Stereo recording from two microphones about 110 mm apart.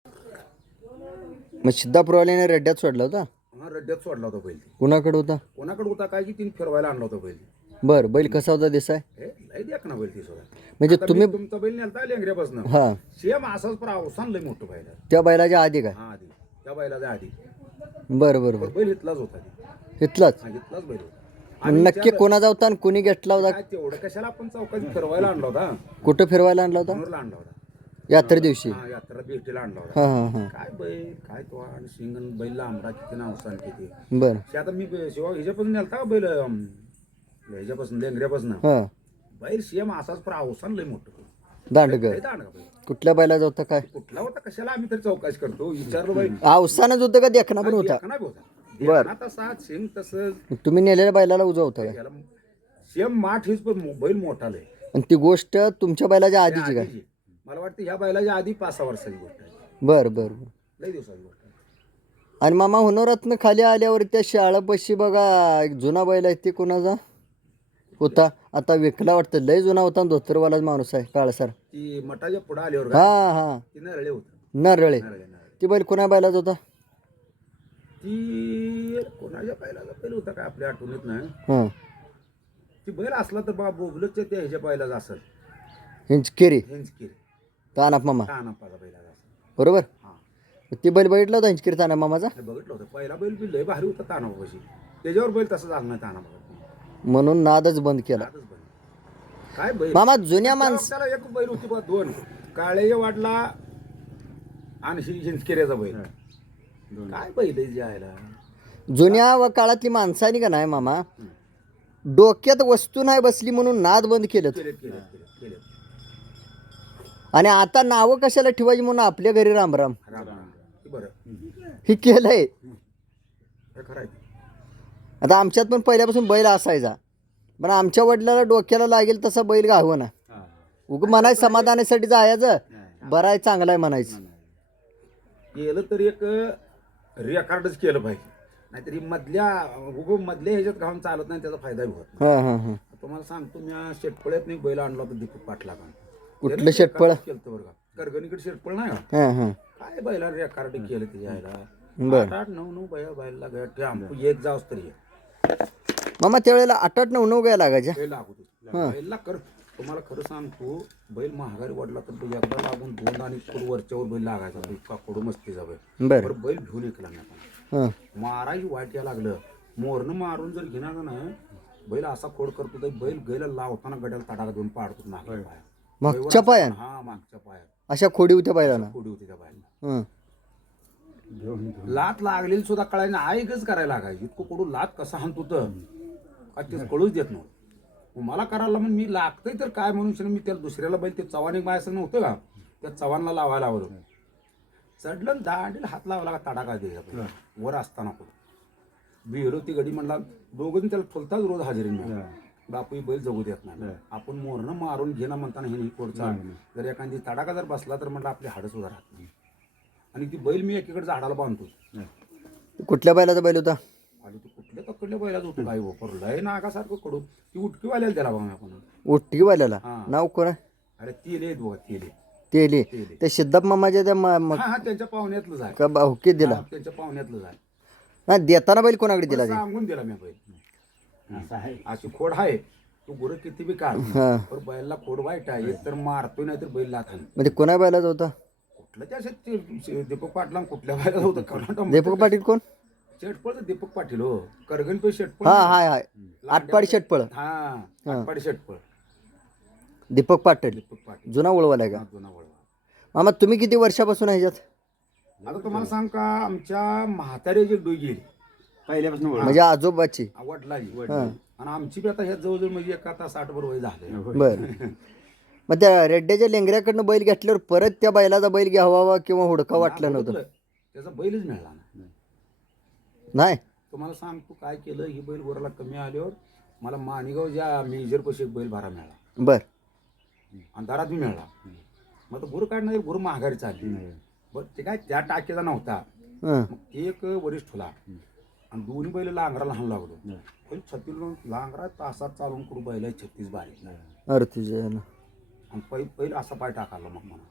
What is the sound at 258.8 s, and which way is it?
A man's voice, 50° right (ahead or behind).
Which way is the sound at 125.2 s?
35° right (ahead or behind).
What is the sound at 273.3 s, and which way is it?
Speech, 30° right (ahead or behind).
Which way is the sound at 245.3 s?
35° right (ahead or behind).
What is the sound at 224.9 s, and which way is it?
Speech, 15° right (ahead or behind).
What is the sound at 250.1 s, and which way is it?
Speech, 30° right (ahead or behind).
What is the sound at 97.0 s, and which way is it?
Speech, 45° right (ahead or behind).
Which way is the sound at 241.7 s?
40° right (ahead or behind).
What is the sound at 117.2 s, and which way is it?
A man's voice, 40° right (ahead or behind).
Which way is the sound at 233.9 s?
30° right (ahead or behind).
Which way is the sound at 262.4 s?
20° right (ahead or behind).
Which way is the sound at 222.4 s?
30° right (ahead or behind).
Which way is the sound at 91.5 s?
40° right (ahead or behind).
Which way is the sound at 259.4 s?
30° right (ahead or behind).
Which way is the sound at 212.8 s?
30° right (ahead or behind).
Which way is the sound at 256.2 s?
45° right (ahead or behind).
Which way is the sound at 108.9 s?
45° right (ahead or behind).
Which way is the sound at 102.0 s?
50° right (ahead or behind).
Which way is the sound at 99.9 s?
45° right (ahead or behind).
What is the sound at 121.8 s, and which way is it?
A man's voice, 40° right (ahead or behind).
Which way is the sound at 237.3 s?
35° right (ahead or behind).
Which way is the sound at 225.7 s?
30° right (ahead or behind).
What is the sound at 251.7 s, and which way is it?
Speech, 30° right (ahead or behind).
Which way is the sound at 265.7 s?
30° right (ahead or behind).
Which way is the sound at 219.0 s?
30° right (ahead or behind).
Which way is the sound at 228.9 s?
35° right (ahead or behind).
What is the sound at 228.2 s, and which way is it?
A man's voice, 30° right (ahead or behind).